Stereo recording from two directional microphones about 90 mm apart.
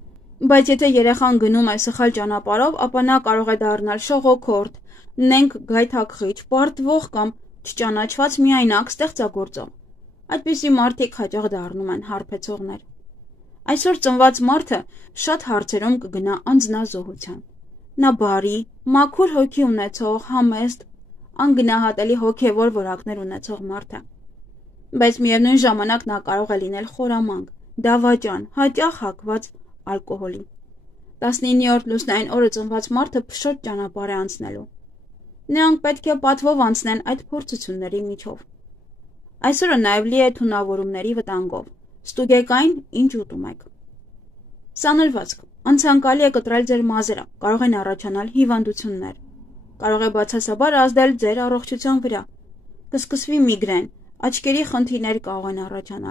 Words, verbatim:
Բայց եթե երեխան գնում է սխալ ճանապարհով, ապա նա կարող է դառնալ շողոքորթ, նենգ գայթակղիչ, պարտվող կամ չճանաչված միայնակ ստեղծագործող։ Այդպիսի մարդիկ հաճախ դառնում են հարբեցողներ։ Այսօր ծնված մարդը շատ հարցերում կգնա անձնազոհության։ Նա բարի, մաքուր հոգի ունեցող, համեստ, անգնահատելի հոգևոր որակներ ունեցող մարդ է։ Բայց միևնույն ժամանակ նա կարող է լինել խորամանկ, դավաճան, հաճախ հակված ալկոհոլի։ տասնիններորդ լուսնային օրը ծնված մարդը փշոտ ճանապարհ է անցնելու։ Նրանք պետք է պատվով անցնեն այդ փորձությունների միջով։ Այսօրը նաև լի է թունավորումների վտանգով։ Ստուգեք այն, ինչ ուտում եք։ Սանրվածք, անցանկալի է կտրել ձեր մազերը, կարող են առաջանալ հիվանդություններ։ Կարող է բացասաբար ազդել ձեր առողջության վրա։ Կսկսվի միգրեն, աչքերի խնդիրներ կարող են առաջանալ։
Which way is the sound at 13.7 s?
15° left (ahead or behind).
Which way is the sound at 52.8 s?
30° left (ahead or behind).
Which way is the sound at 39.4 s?
20° left (ahead or behind).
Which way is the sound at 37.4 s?
35° left (ahead or behind).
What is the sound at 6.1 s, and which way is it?
Speech, 45° left (ahead or behind).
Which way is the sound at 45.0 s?
40° left (ahead or behind).